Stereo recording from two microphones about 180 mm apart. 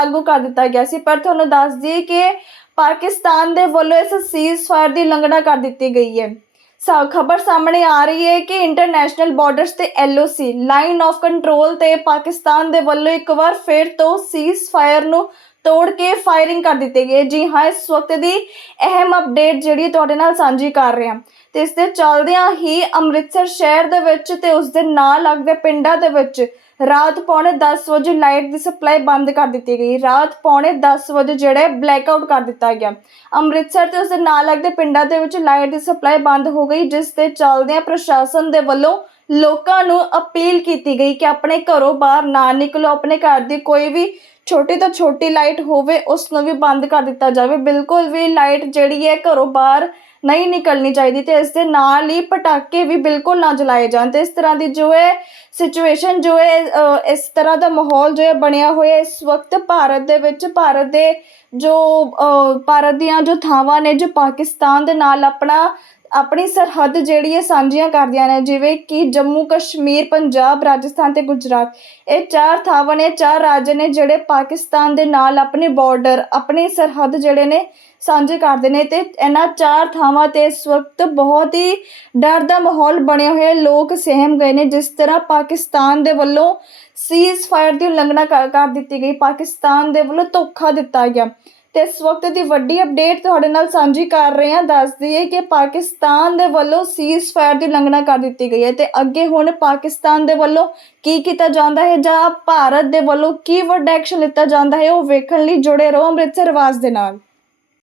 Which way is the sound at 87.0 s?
Centre (ahead or behind).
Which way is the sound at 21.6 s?
Centre (ahead or behind).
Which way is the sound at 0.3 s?
Centre (ahead or behind).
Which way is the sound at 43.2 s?
Centre (ahead or behind).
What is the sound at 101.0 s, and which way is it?
Speech, centre (ahead or behind).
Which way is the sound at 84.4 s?
40° left (ahead or behind).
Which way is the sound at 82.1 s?
5° right (ahead or behind).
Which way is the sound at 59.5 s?
15° right (ahead or behind).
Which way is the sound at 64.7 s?
Centre (ahead or behind).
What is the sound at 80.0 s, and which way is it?
Speech, 10° left (ahead or behind).